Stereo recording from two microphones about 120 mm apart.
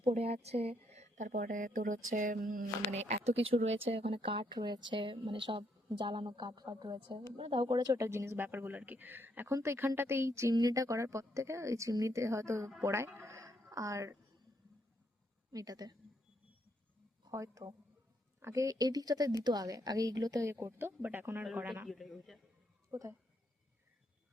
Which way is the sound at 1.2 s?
90° right.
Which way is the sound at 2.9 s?
65° right (ahead or behind).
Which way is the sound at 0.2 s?
60° right (ahead or behind).